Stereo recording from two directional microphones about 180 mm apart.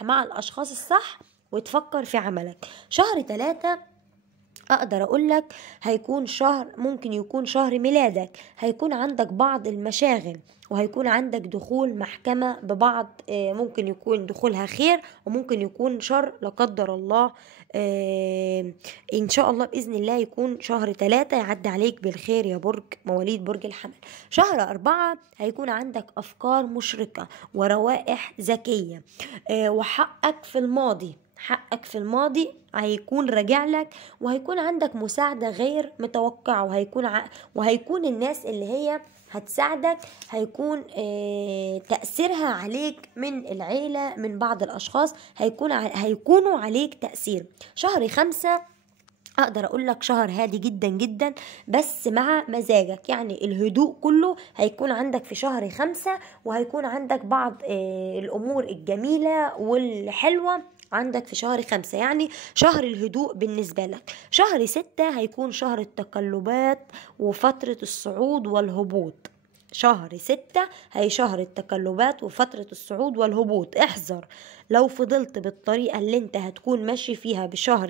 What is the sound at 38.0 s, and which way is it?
A woman's voice, 20° right (ahead or behind).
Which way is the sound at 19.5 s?
50° right (ahead or behind).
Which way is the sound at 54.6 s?
25° right (ahead or behind).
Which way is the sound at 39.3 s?
20° right (ahead or behind).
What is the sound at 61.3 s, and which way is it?
Speech, 35° right (ahead or behind).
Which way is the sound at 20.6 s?
55° right (ahead or behind).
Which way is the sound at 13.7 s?
55° right (ahead or behind).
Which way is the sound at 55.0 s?
10° right (ahead or behind).